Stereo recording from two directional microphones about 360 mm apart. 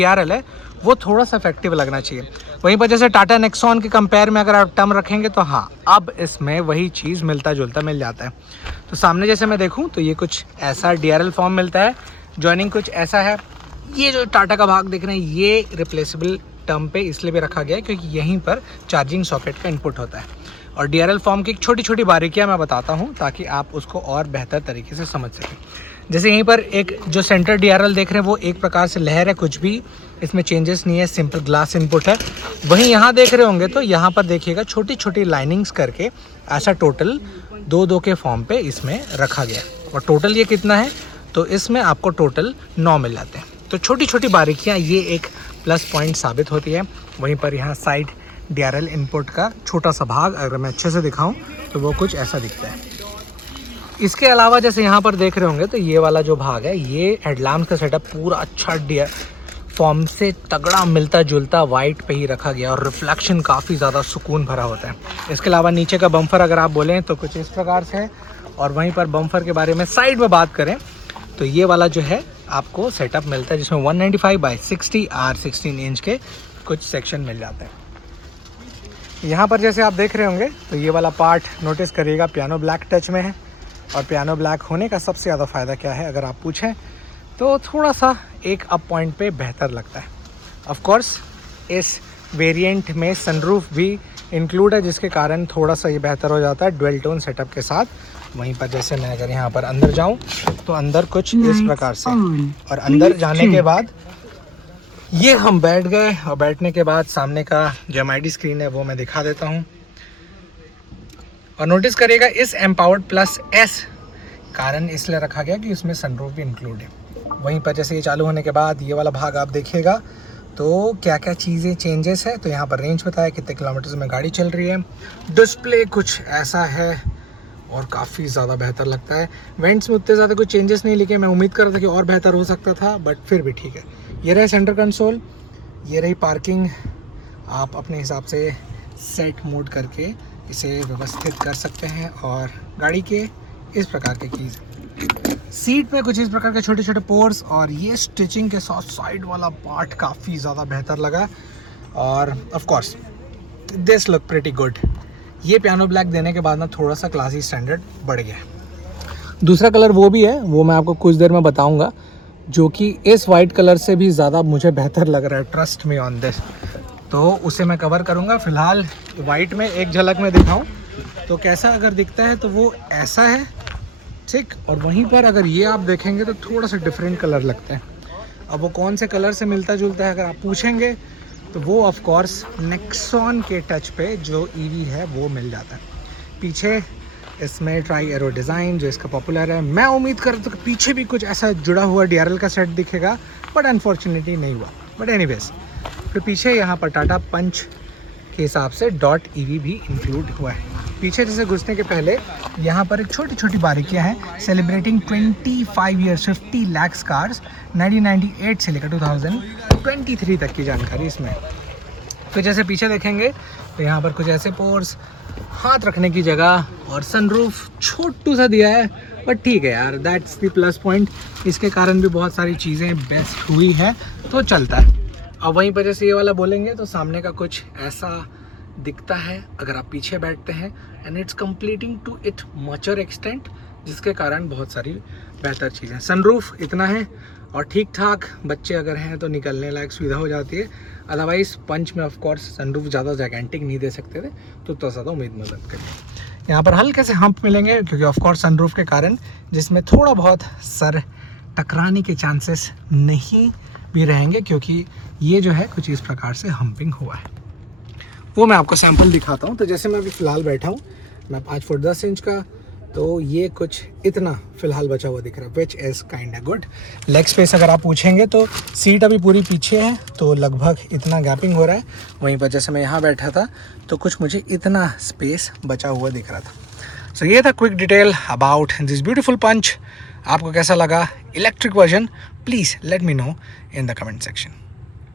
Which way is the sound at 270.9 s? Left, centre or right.
Right.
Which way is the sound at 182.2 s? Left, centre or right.
Centre.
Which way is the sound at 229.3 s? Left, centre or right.
Centre.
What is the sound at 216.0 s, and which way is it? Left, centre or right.
Speech, centre.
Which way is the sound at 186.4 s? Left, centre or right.
Centre.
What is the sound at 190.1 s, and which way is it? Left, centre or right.
Speech, right.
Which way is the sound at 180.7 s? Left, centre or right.
Right.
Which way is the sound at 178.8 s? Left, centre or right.
Centre.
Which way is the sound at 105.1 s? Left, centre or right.
Centre.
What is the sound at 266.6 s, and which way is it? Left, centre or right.
Speech, right.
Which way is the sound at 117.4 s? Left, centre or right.
Centre.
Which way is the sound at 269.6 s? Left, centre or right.
Centre.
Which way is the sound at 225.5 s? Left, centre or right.
Centre.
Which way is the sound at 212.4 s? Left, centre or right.
Centre.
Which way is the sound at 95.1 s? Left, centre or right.
Centre.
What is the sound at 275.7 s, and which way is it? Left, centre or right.
Speech, centre.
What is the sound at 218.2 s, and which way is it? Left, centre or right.
Speech, centre.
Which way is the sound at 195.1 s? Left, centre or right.
Centre.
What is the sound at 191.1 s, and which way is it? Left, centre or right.
Speech, centre.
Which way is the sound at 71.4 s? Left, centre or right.
Centre.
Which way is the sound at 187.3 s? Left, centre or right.
Right.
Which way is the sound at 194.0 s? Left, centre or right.
Right.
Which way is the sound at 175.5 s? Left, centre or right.
Centre.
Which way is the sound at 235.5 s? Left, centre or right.
Centre.